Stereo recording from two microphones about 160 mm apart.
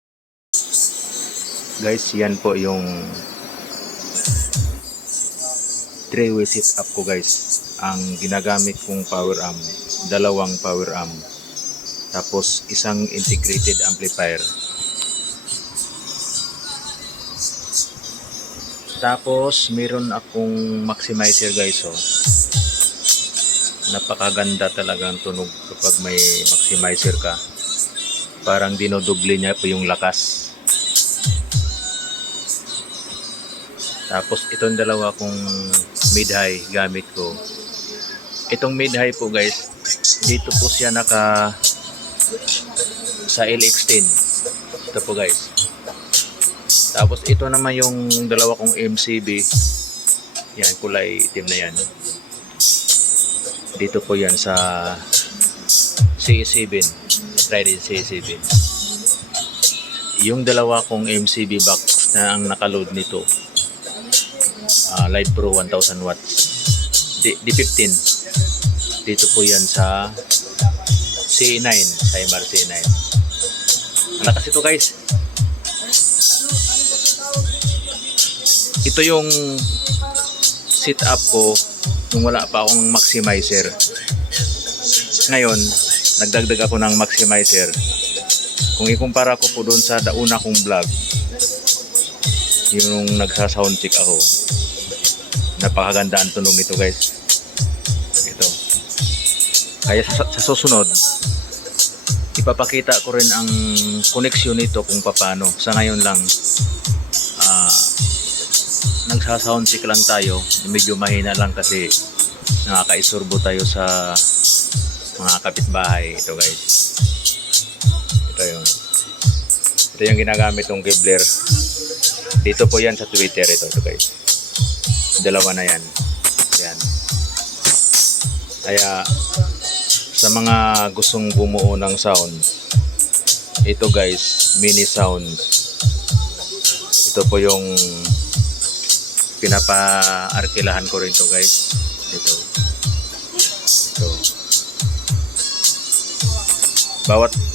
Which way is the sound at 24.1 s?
5° right (ahead or behind).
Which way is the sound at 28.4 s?
Centre (ahead or behind).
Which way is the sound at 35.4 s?
20° right (ahead or behind).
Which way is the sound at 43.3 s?
15° right (ahead or behind).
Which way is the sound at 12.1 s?
5° left (ahead or behind).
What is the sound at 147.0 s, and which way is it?
Speech, 10° right (ahead or behind).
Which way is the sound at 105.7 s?
15° left (ahead or behind).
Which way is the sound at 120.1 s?
5° left (ahead or behind).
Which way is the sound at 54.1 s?
20° right (ahead or behind).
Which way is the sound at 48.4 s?
5° left (ahead or behind).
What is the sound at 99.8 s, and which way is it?
Speech, 15° left (ahead or behind).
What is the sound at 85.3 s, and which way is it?
Speech, centre (ahead or behind).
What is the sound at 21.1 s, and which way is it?
Speech, 5° right (ahead or behind).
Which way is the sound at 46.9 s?
20° right (ahead or behind).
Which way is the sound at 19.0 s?
5° right (ahead or behind).